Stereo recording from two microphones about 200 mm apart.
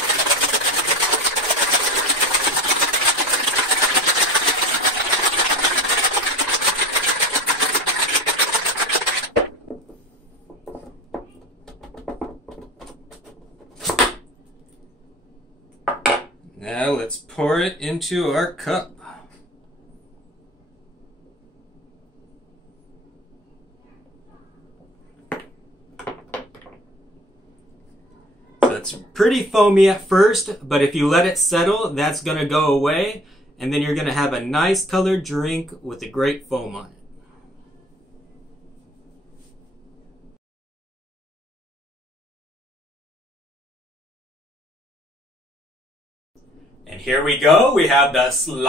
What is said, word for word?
Now let's pour it into our cup. So it's pretty foamy at first, but if you let it settle, that's gonna go away, and then you're gonna have a nice colored drink with a great foam on it. And here we go, we have the slide.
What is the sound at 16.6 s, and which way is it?
Speech, 5° left (ahead or behind).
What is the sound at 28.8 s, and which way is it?
Speech, centre (ahead or behind).